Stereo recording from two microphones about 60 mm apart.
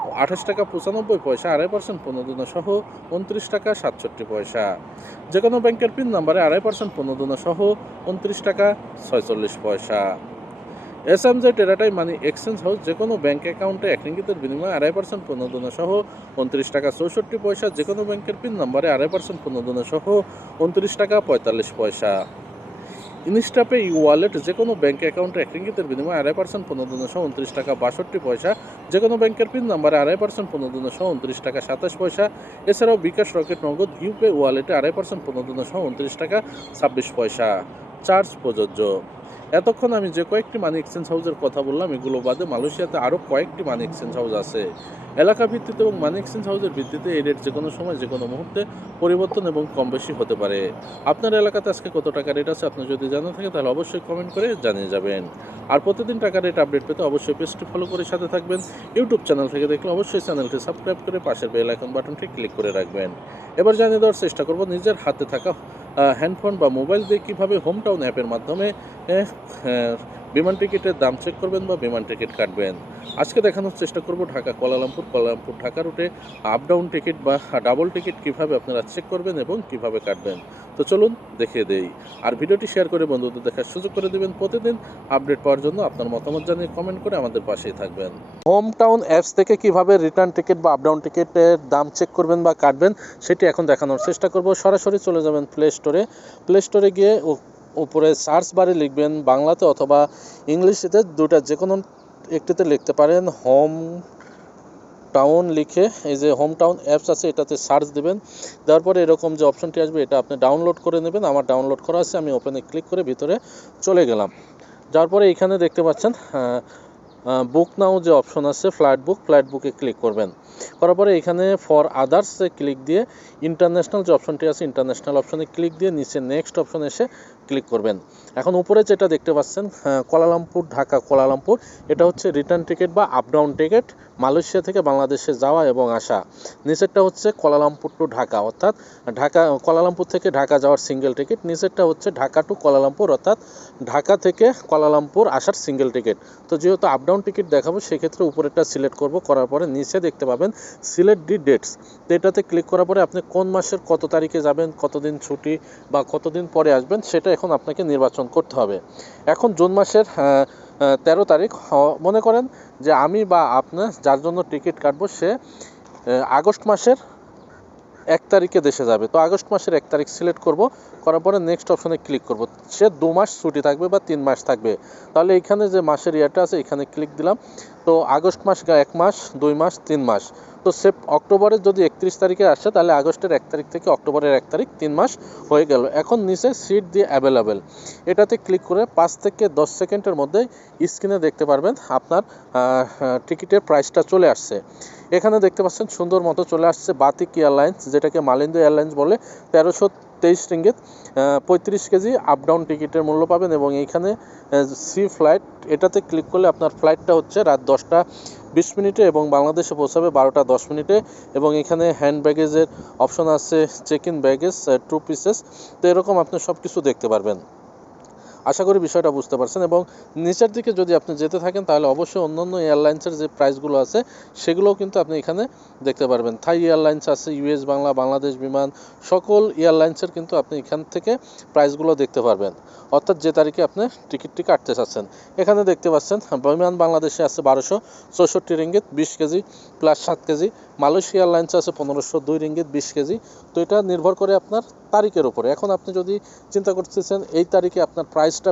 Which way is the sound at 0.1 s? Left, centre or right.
Right.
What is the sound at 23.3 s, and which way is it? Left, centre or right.
Speech, right.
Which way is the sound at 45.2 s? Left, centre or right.
Right.